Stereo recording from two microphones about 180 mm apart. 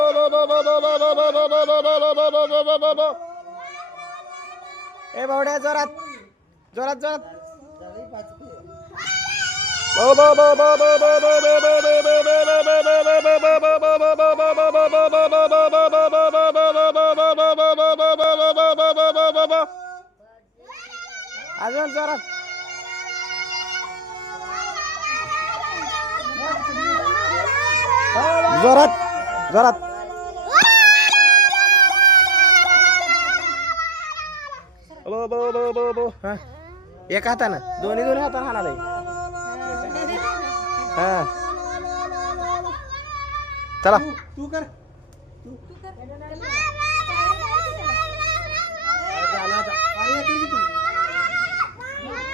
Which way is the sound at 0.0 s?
15° right (ahead or behind).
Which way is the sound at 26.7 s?
25° right (ahead or behind).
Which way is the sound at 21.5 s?
20° right (ahead or behind).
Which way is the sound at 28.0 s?
20° right (ahead or behind).